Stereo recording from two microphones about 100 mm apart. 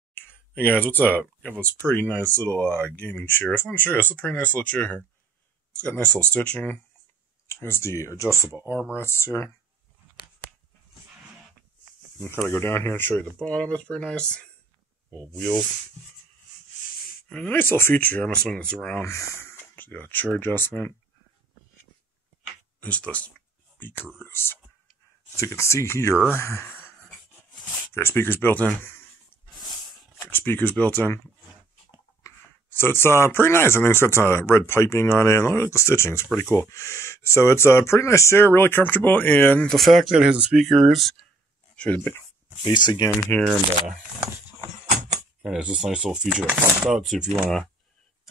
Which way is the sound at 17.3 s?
15° left (ahead or behind).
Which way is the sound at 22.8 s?
15° left (ahead or behind).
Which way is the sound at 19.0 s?
25° left (ahead or behind).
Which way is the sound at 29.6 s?
Centre (ahead or behind).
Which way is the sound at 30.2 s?
20° left (ahead or behind).